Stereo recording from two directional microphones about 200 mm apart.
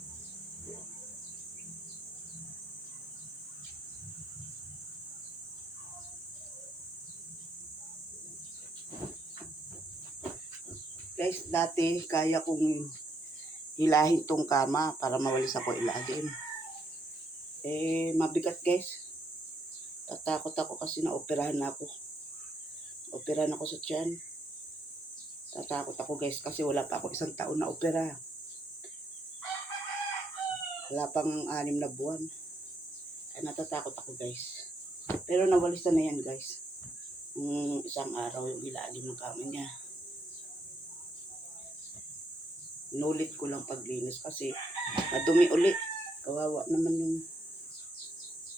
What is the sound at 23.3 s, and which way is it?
Speech, 5° left (ahead or behind).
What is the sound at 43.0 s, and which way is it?
Speech, 10° left (ahead or behind).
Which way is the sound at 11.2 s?
10° left (ahead or behind).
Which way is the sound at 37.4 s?
5° left (ahead or behind).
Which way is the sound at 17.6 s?
10° left (ahead or behind).